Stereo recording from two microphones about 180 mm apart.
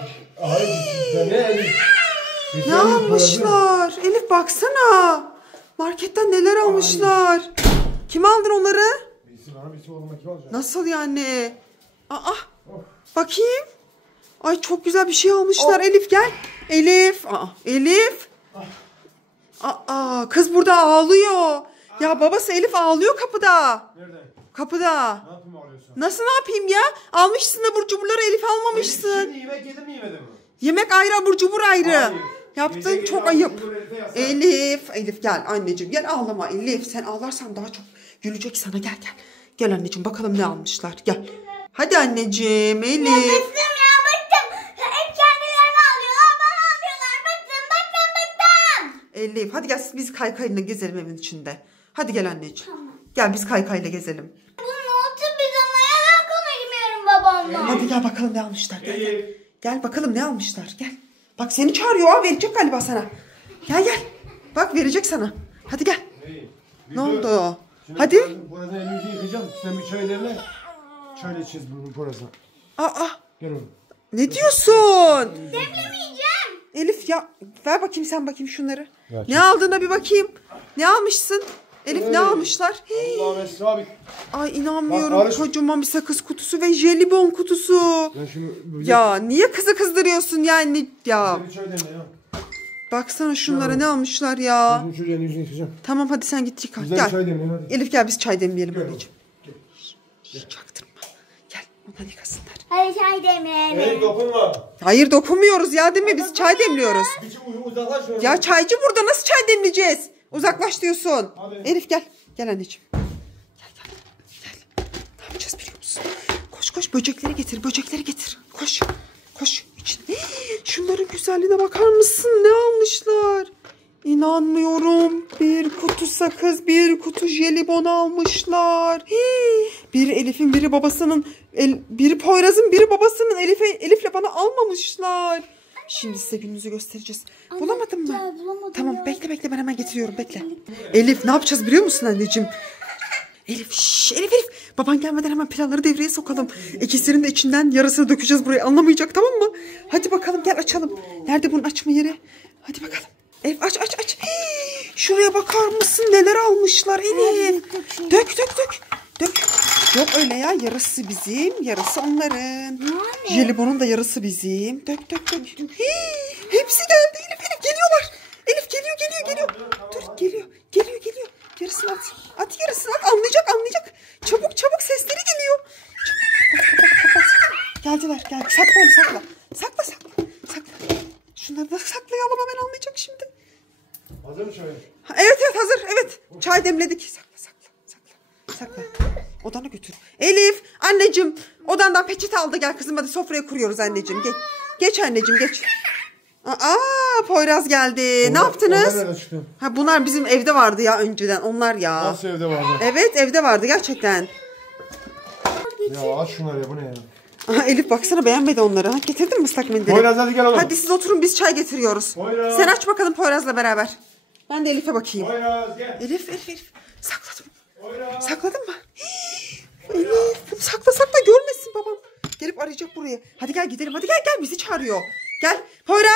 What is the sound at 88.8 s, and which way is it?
Speech, 5° right (ahead or behind).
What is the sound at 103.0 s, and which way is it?
A child's voice, 60° left (ahead or behind).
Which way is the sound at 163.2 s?
5° right (ahead or behind).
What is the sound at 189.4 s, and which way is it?
Speech, 5° right (ahead or behind).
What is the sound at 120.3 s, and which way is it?
Speech, 5° right (ahead or behind).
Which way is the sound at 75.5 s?
70° right (ahead or behind).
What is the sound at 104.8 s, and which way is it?
Speech, 5° right (ahead or behind).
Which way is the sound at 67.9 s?
5° right (ahead or behind).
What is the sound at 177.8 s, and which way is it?
A child's voice, 10° right (ahead or behind).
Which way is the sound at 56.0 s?
5° right (ahead or behind).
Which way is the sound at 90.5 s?
5° right (ahead or behind).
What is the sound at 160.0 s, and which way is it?
Speech, 5° right (ahead or behind).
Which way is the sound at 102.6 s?
40° left (ahead or behind).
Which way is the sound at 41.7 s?
Centre (ahead or behind).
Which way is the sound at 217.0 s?
Centre (ahead or behind).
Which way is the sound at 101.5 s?
10° right (ahead or behind).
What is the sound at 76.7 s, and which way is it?
A woman's voice, 10° right (ahead or behind).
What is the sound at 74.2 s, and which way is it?
Speech, 5° right (ahead or behind).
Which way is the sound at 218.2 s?
5° right (ahead or behind).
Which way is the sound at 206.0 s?
Centre (ahead or behind).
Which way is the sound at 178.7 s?
10° left (ahead or behind).